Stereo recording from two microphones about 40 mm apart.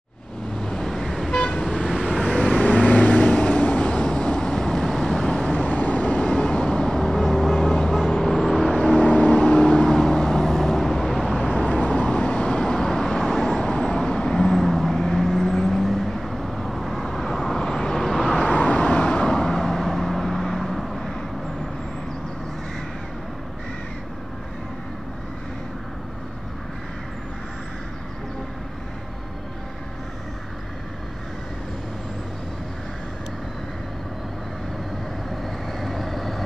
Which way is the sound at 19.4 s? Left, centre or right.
Centre.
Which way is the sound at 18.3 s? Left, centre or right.
Left.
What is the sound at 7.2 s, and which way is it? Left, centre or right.
Music, centre.